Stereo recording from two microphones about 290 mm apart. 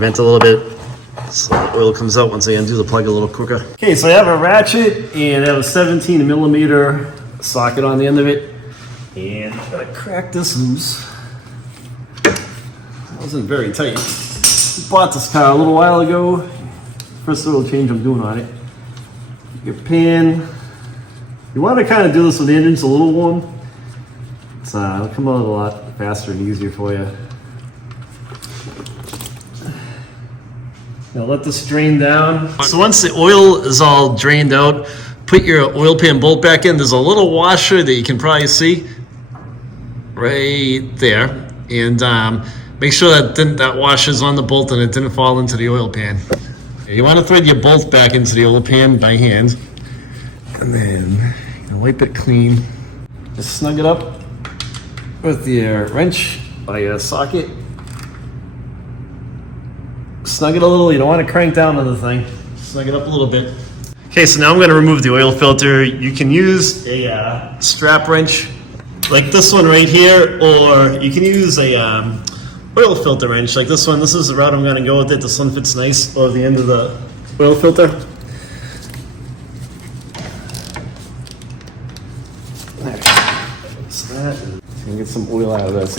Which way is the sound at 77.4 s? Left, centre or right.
Right.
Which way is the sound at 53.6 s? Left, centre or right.
Centre.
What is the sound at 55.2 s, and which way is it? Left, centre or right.
A man's voice, centre.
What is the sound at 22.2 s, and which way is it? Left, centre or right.
Speech, centre.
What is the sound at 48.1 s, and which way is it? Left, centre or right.
Speech, left.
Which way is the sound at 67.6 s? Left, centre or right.
Centre.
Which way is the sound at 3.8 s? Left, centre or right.
Centre.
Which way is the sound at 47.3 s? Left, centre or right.
Left.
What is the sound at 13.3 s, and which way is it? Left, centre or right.
Speech, centre.